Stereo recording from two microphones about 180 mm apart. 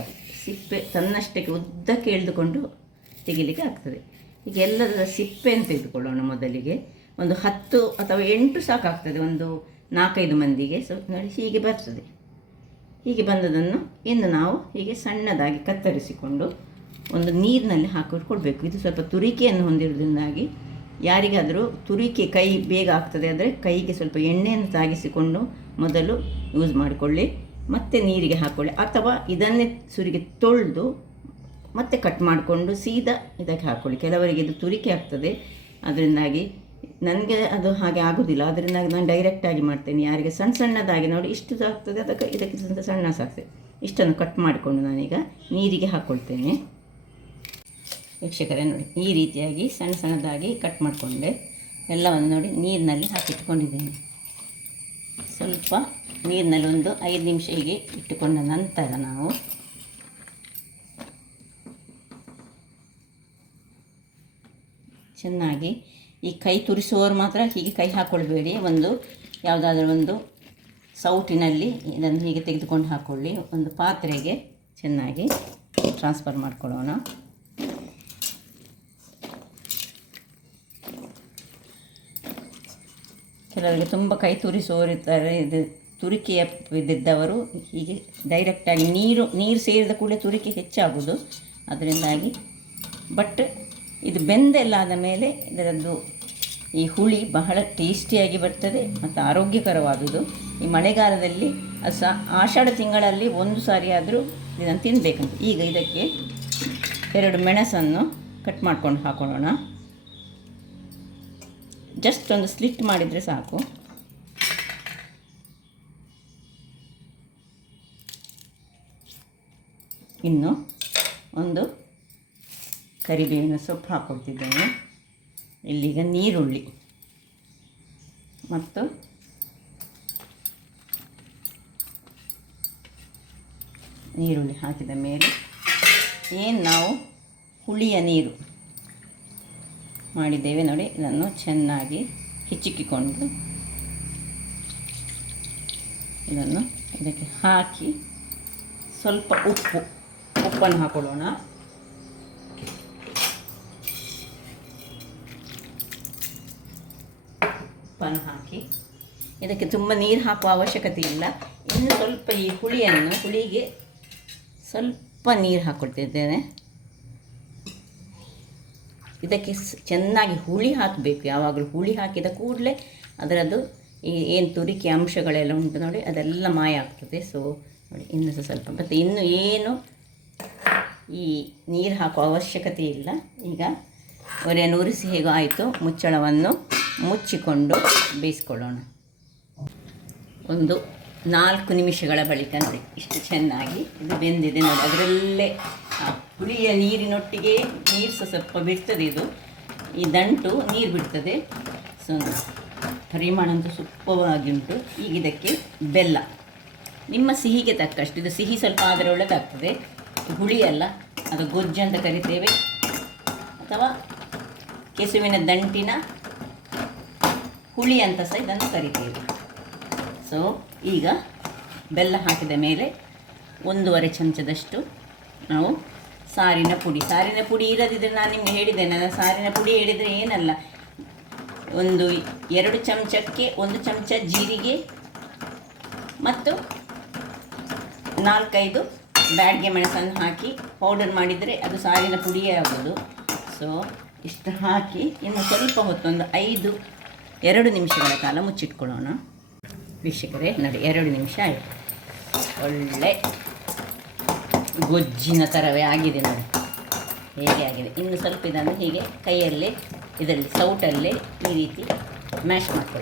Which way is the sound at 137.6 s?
75° right (ahead or behind).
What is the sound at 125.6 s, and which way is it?
Speech, 75° right (ahead or behind).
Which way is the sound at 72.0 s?
65° right (ahead or behind).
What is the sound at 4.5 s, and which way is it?
Speech, 75° right (ahead or behind).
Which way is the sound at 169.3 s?
60° right (ahead or behind).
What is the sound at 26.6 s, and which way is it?
Speech, 65° right (ahead or behind).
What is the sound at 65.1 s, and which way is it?
A woman's voice, 65° right (ahead or behind).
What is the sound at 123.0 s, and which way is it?
Speech, 80° right.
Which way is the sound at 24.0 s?
70° right (ahead or behind).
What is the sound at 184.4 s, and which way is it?
A woman's voice, 55° right (ahead or behind).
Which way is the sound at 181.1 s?
70° right (ahead or behind).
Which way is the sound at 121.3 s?
55° right (ahead or behind).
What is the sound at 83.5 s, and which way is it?
Speech, 75° right (ahead or behind).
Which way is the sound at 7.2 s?
80° right.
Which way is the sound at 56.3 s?
65° right (ahead or behind).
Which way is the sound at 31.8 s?
75° right (ahead or behind).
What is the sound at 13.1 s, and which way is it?
Speech, 70° right (ahead or behind).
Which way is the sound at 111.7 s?
70° right (ahead or behind).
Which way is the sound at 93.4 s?
70° right (ahead or behind).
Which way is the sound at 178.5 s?
65° right (ahead or behind).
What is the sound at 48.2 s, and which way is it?
Speech, 65° right (ahead or behind).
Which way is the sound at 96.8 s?
70° right (ahead or behind).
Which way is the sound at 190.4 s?
80° right.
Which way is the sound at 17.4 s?
70° right (ahead or behind).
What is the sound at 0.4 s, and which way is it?
Speech, 70° right (ahead or behind).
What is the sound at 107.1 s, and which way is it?
Speech, 70° right (ahead or behind).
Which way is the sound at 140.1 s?
70° right (ahead or behind).